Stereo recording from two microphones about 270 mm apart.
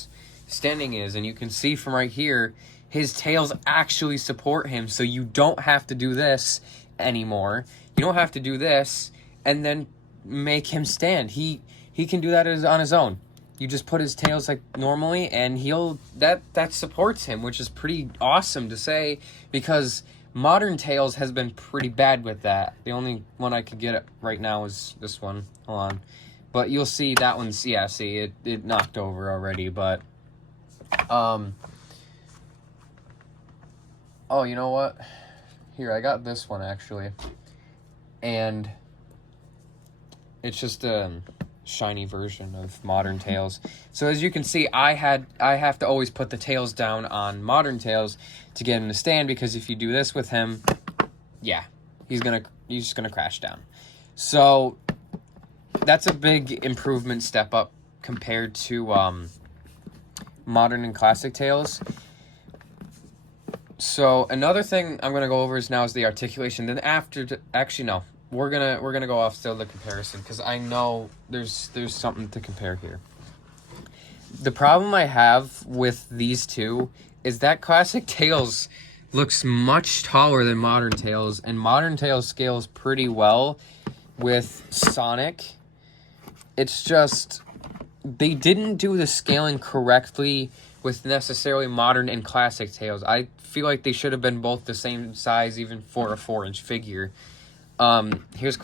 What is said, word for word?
standing is, and you can see from right here, his tails actually support him, so you don't have to do this anymore. You don't have to do this and then make him stand. He he can do that on his own. You just put his tails like normally, and he'll that that supports him, which is pretty awesome to say, because modern tails has been pretty bad with that. The only one I could get right now is this one. Hold on. But you'll see that one's, yeah, see, it, it knocked over already, but, um, oh, you know what? Here, I got this one, actually, and it's just a shiny version of modern tails. So as you can see, I had I have to always put the tails down on modern tails to get him to stand, because if you do this with him, yeah, he's gonna he's just gonna crash down. So that's a big improvement step up compared to um, modern and classic tails. So another thing I'm gonna go over is now is the articulation. Then after, to, actually no. We're gonna we're gonna go off still the comparison, because I know there's there's something to compare here. The problem I have with these two is that classic tails looks much taller than modern tails, and modern tails scales pretty well with Sonic. It's just they didn't do the scaling correctly with necessarily modern and classic tails. I feel like they should have been both the same size, even for a four inch figure. Um, here's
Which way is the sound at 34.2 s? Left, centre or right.
Centre.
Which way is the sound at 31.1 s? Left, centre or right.
Centre.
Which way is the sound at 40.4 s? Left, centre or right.
Centre.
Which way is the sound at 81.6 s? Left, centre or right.
Centre.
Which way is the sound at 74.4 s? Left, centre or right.
Centre.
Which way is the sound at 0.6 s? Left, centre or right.
Centre.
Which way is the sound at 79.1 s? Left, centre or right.
Centre.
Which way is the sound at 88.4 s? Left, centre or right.
Centre.